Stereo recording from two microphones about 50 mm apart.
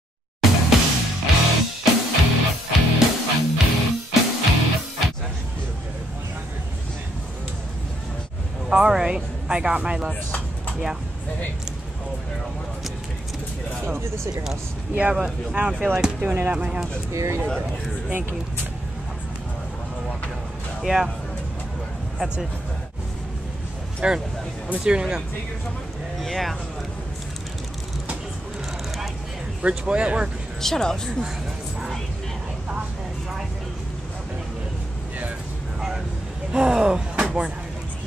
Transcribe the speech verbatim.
Alright, I got my looks. Yeah. You can do this at your house. Yeah, but I don't feel like doing it at my house. Here you go. Thank you. Yeah. That's it. Aaron, let me see your name again. Yeah. Rich boy at work. Shut up. Oh, you're born.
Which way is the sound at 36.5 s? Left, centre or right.
Centre.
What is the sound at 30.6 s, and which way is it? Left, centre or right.
Speech, centre.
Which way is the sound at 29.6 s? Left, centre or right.
Right.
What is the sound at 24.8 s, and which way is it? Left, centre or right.
Speech, centre.